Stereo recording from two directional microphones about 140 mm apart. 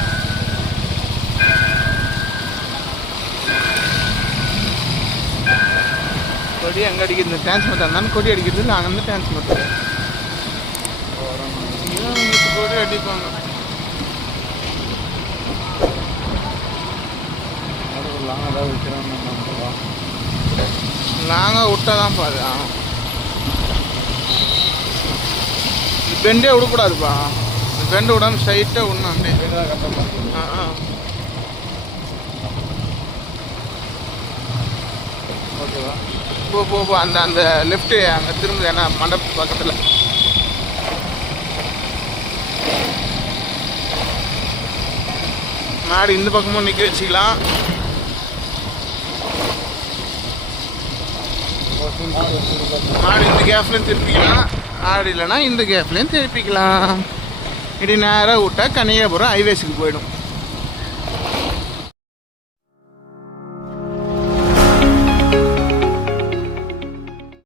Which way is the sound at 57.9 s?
10° left (ahead or behind).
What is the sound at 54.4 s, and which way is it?
Speech, 5° right (ahead or behind).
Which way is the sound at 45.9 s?
20° left (ahead or behind).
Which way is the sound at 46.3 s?
10° left (ahead or behind).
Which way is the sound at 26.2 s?
15° left (ahead or behind).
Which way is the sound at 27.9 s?
15° left (ahead or behind).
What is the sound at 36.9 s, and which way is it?
Speech, centre (ahead or behind).